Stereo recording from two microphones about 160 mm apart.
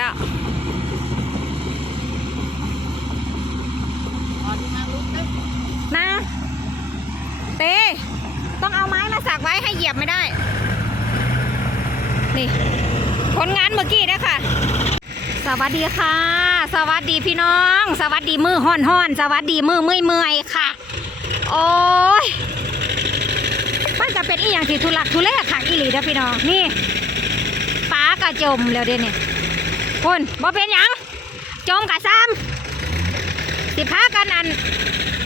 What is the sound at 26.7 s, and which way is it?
Vehicle, 90° right.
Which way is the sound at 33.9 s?
5° right (ahead or behind).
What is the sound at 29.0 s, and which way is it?
Vehicle, 90° right.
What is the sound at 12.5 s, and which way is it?
Vehicle, 45° left (ahead or behind).